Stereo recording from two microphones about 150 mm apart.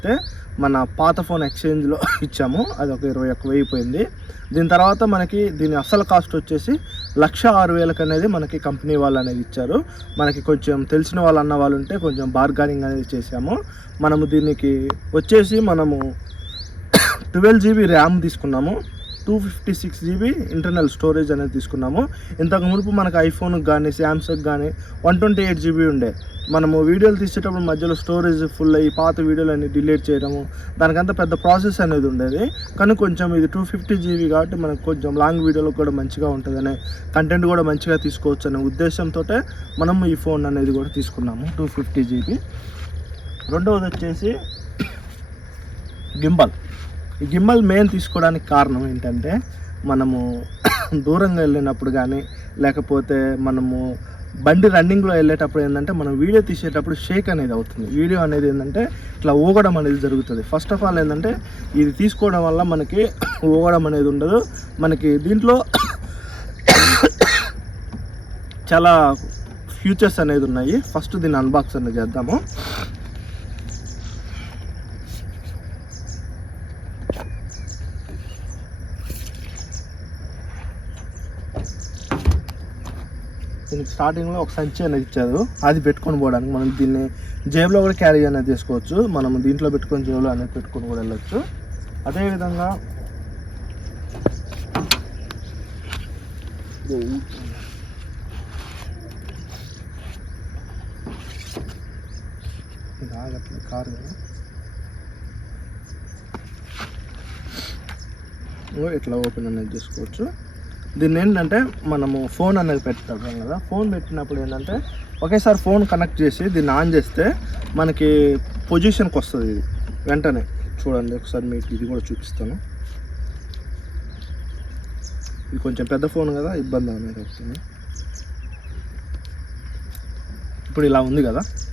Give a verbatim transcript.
అయితే మన పాత ఫోన్ ఎక్స్చేంజ్లో ఇచ్చాము, అది ఒక ఇరవై ఒక్క వెయ్యి పోయింది. దీని తర్వాత మనకి దీని అసలు కాస్ట్ వచ్చేసి లక్ష ఆరు వేలకు అనేది మనకి కంపెనీ వాళ్ళు అనేది ఇచ్చారు. మనకి కొంచెం తెలిసిన వాళ్ళు అన్న వాళ్ళు ఉంటే కొంచెం బార్గెనింగ్ అనేది చేసాము. మనము దీనికి వచ్చేసి మనము ట్వెల్వ్ జీబీ ర్యామ్ తీసుకున్నాము, two fifty six GB internal storage అనేది తీసుకున్నాము. ఇంతకు మునుపు మనకు ఐఫోన్కి కానీ శాంసంగ్ కానీ వన్ ట్వంటీ ఎయిట్ జీబీ ఉండే. మనము వీడియోలు తీసేటప్పుడు మధ్యలో స్టోరేజ్ ఫుల్ అయ్యి పాత వీడియోలు అన్ని డిలీట్ చేయడము, దానికంతా పెద్ద ప్రాసెస్ అనేది ఉండేది. కానీ కొంచెం ఇది టూ ఫిఫ్టీ జీబీ కాబట్టి మనకు కొంచెం లాంగ్ వీడియోలో కూడా మంచిగా ఉంటుందనే, కంటెంట్ కూడా మంచిగా తీసుకోవచ్చు అనే ఉద్దేశంతో మనం ఈ ఫోన్ అనేది కూడా తీసుకున్నాము, టూ ఫిఫ్టీ జీబీ. రెండవది వచ్చేసి గింబల్. ఈ గింబల్ మెయిన్ తీసుకోవడానికి కారణం ఏంటంటే మనము దూరంగా వెళ్ళినప్పుడు కానీ లేకపోతే మనము బండి రన్నింగ్లో వెళ్ళేటప్పుడు ఏంటంటే మనం వీడియో తీసేటప్పుడు షేక్ అనేది అవుతుంది. వీడియో అనేది ఏంటంటే ఇట్లా ఊగడం అనేది జరుగుతుంది. ఫస్ట్ ఆఫ్ ఆల్ ఏంటంటే ఇది తీసుకోవడం వల్ల మనకి ఊగడం అనేది ఉండదు. మనకి దీంట్లో చాలా ఫ్యూచర్స్ అనేది ఉన్నాయి. ఫస్ట్ దీన్ని అన్బాక్స్ అనేది చేద్దాము. దీనికి స్టార్టింగ్లో ఒక సంచి అనేది ఇచ్చారు, అది పెట్టుకొని పోవడానికి. మనం దీన్ని జేబులో కూడా క్యారీ అనేది చేసుకోవచ్చు. మనం దీంట్లో పెట్టుకొని జేబులో అనేది పెట్టుకొని కూడా వెళ్ళొచ్చు. అదేవిధంగా ఆగట్లేదు కారు కదా, ఇట్లా ఓపెన్ అనేది చేసుకోవచ్చు. దీన్ని ఏంటంటే మనము ఫోన్ అనేది పెడతాం కదా, ఫోన్ పెట్టినప్పుడు ఏంటంటే ఒకేసారి ఫోన్ కనెక్ట్ చేసి దీన్ని ఆన్ చేస్తే మనకి పొజిషన్కి వస్తుంది. ఇది వెంటనే చూడండి, ఒకసారి మీకు ఇది కూడా చూపిస్తాను. ఇది కొంచెం పెద్ద ఫోన్ కదా, ఇబ్బంది అనేది వస్తుంది. ఇప్పుడు ఇలా ఉంది కదా,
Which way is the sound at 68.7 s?
5° left (ahead or behind).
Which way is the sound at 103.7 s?
5° left (ahead or behind).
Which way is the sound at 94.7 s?
5° right (ahead or behind).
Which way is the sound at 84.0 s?
5° left (ahead or behind).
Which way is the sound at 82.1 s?
Centre (ahead or behind).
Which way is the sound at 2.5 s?
Centre (ahead or behind).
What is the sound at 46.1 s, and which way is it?
A man's voice, 35° right (ahead or behind).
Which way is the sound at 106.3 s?
5° left (ahead or behind).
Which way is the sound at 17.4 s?
Centre (ahead or behind).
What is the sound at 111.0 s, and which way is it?
Speech, centre (ahead or behind).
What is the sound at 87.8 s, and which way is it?
Speech, 15° left (ahead or behind).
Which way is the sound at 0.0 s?
5° left (ahead or behind).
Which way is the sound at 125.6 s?
5° left (ahead or behind).